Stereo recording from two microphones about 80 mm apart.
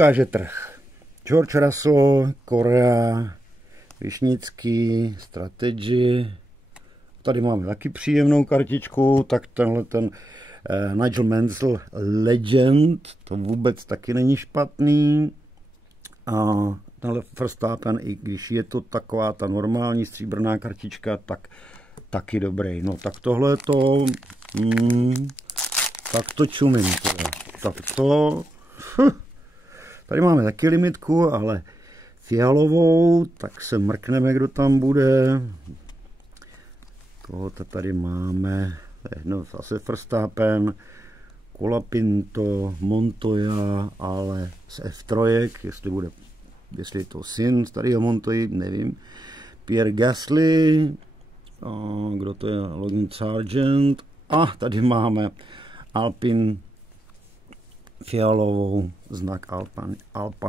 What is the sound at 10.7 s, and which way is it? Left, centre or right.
Speech, right.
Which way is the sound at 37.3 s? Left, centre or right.
Right.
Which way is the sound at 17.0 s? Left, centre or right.
Right.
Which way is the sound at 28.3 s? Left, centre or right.
Right.